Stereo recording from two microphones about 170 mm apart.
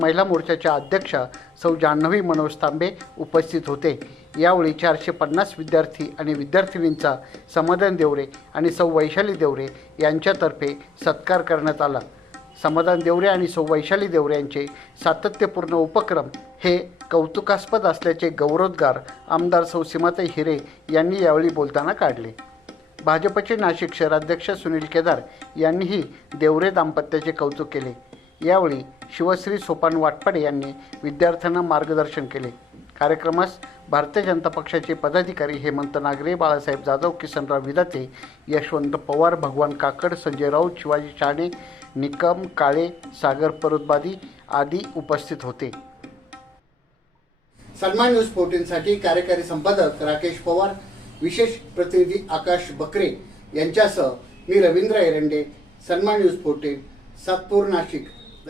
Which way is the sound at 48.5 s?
Centre (ahead or behind).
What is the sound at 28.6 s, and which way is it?
Speech, centre (ahead or behind).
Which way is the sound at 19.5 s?
Centre (ahead or behind).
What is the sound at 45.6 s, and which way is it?
Music, 5° right (ahead or behind).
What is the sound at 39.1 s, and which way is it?
Speech, 10° right (ahead or behind).